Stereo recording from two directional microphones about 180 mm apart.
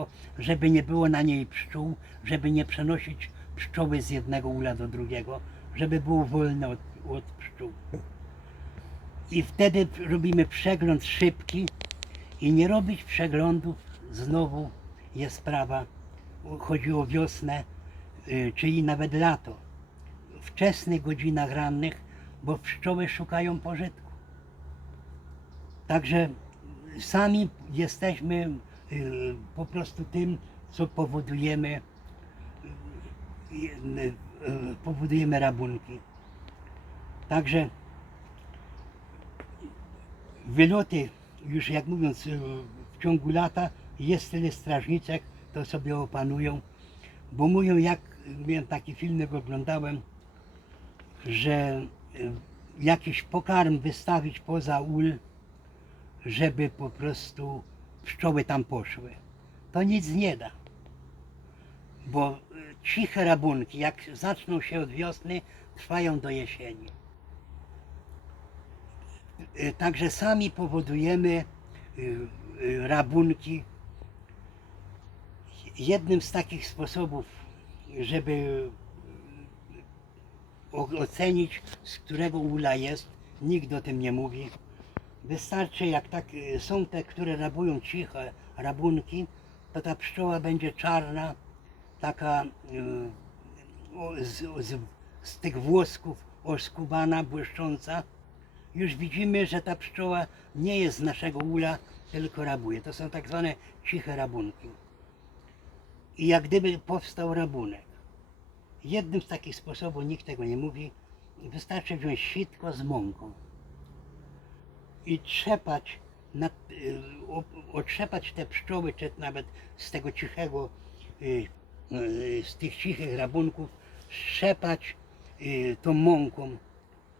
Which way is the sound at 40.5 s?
Centre (ahead or behind).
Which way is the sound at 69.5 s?
Centre (ahead or behind).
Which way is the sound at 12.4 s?
5° right (ahead or behind).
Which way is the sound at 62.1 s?
Centre (ahead or behind).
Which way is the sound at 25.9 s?
5° right (ahead or behind).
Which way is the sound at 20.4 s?
5° right (ahead or behind).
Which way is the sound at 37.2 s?
5° right (ahead or behind).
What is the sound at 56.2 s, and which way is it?
A man's voice, centre (ahead or behind).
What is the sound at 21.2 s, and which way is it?
A man's voice, 5° right (ahead or behind).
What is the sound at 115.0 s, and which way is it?
A man's voice, centre (ahead or behind).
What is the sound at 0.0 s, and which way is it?
Speech, 5° right (ahead or behind).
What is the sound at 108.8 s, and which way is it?
A man's voice, centre (ahead or behind).